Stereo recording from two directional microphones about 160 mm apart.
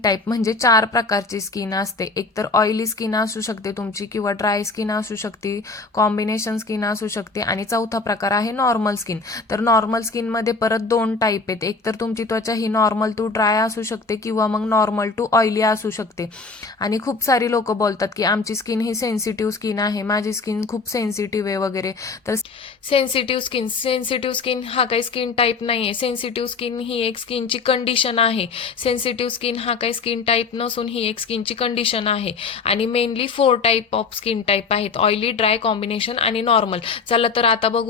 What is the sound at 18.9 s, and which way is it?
Speech, 20° left (ahead or behind).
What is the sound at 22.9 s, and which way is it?
A woman's voice, 35° left (ahead or behind).